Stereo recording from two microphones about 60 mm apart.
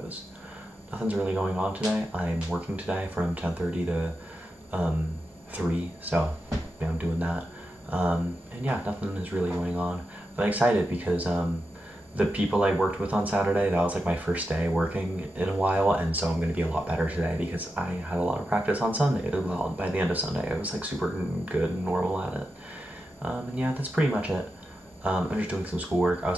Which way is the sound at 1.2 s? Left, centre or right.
Centre.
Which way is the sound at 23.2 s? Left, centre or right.
Centre.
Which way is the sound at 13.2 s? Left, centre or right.
Centre.